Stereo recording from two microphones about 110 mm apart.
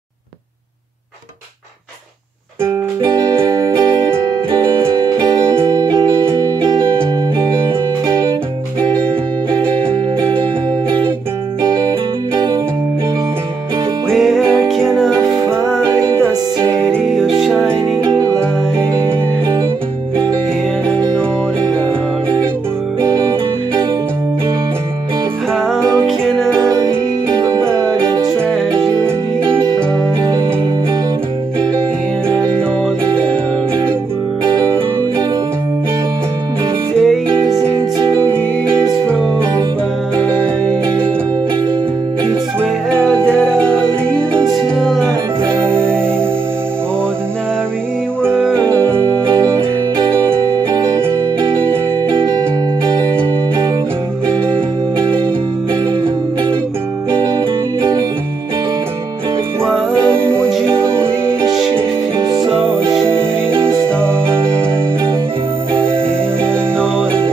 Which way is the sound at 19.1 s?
50° right (ahead or behind).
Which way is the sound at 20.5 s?
5° left (ahead or behind).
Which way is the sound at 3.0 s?
50° right (ahead or behind).